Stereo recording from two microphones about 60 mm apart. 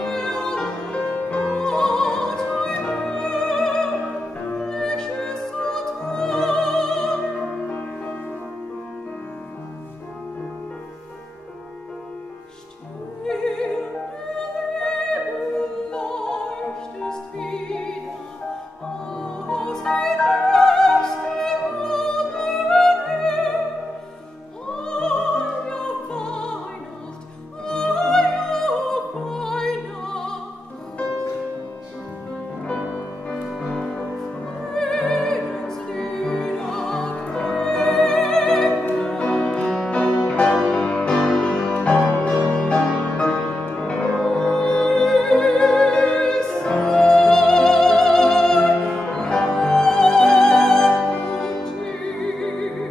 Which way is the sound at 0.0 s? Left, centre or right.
Centre.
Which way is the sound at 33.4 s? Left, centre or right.
Centre.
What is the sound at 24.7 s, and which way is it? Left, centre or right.
Music, centre.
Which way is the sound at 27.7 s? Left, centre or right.
Centre.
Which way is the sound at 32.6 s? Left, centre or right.
Centre.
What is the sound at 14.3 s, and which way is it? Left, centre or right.
Music, centre.